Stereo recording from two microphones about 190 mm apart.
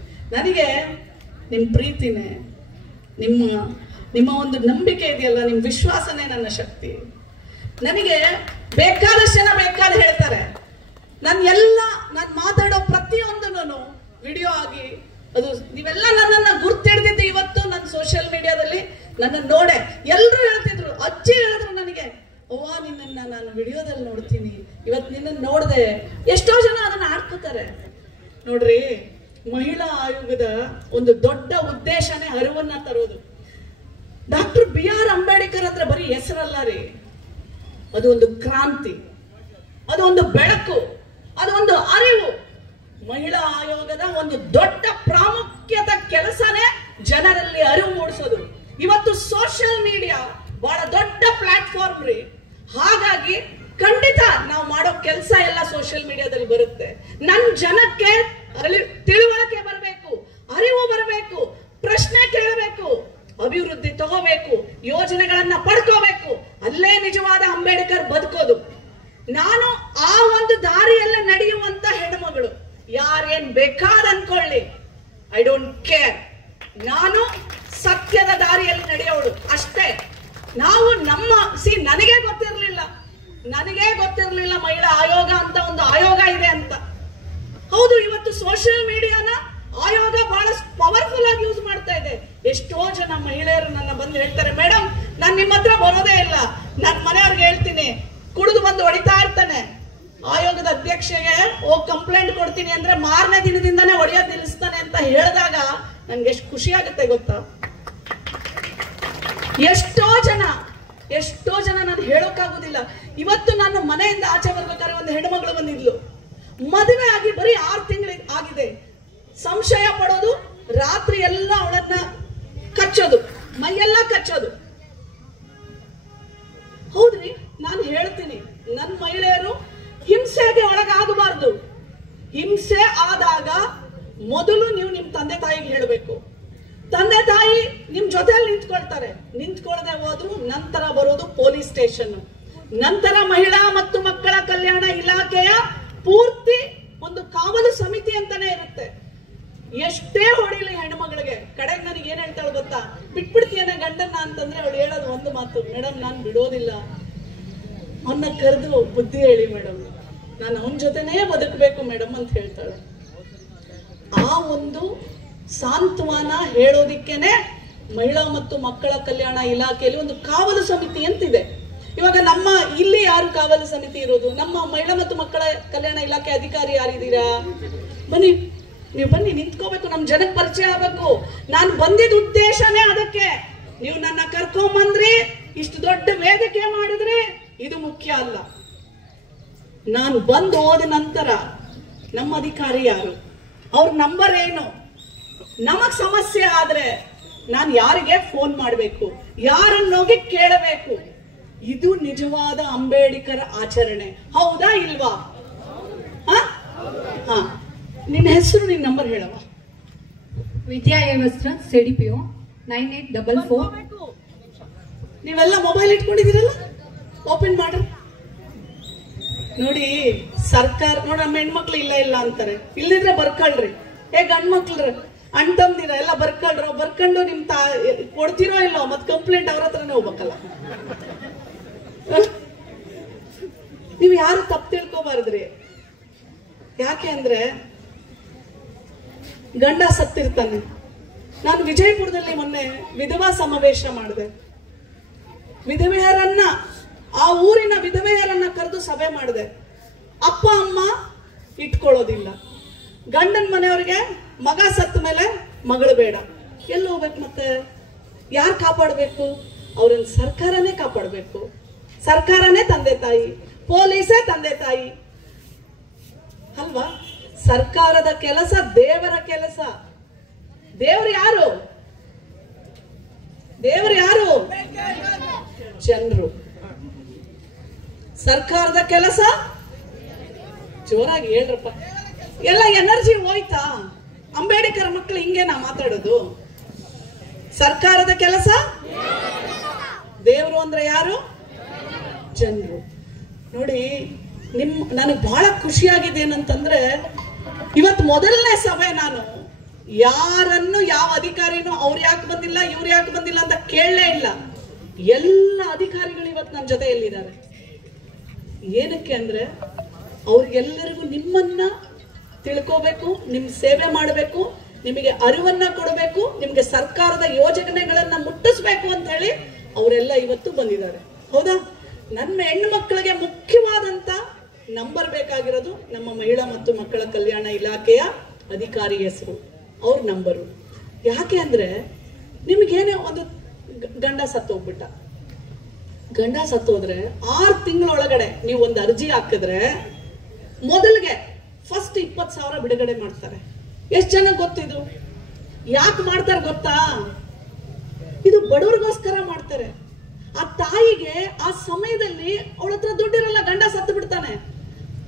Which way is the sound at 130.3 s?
35° right (ahead or behind).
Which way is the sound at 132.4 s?
35° right (ahead or behind).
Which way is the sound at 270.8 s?
50° left (ahead or behind).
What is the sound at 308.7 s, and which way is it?
A woman's voice, 50° left (ahead or behind).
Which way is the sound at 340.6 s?
55° left (ahead or behind).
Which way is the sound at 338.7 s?
50° left (ahead or behind).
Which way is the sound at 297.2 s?
20° right (ahead or behind).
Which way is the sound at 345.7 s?
55° left (ahead or behind).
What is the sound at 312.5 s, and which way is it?
A woman's voice, 50° left (ahead or behind).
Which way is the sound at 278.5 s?
55° left (ahead or behind).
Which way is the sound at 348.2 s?
55° left (ahead or behind).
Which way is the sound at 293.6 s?
55° left (ahead or behind).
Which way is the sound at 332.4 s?
55° left (ahead or behind).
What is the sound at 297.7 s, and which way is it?
A woman's voice, 55° left (ahead or behind).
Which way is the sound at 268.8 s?
50° left (ahead or behind).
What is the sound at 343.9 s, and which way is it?
A woman's voice, 55° left (ahead or behind).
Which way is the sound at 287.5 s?
55° left (ahead or behind).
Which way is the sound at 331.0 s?
55° left (ahead or behind).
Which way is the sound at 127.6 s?
35° right (ahead or behind).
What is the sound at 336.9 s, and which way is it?
A woman's voice, 55° left (ahead or behind).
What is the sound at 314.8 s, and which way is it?
A woman's voice, 55° left (ahead or behind).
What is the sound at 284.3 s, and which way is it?
A woman's voice, 55° left (ahead or behind).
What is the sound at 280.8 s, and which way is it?
A woman's voice, 55° left (ahead or behind).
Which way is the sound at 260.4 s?
50° left (ahead or behind).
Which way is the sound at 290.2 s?
55° left (ahead or behind).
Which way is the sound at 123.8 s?
30° right (ahead or behind).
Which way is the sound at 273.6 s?
55° left (ahead or behind).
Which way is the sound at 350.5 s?
55° left (ahead or behind).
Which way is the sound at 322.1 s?
55° left (ahead or behind).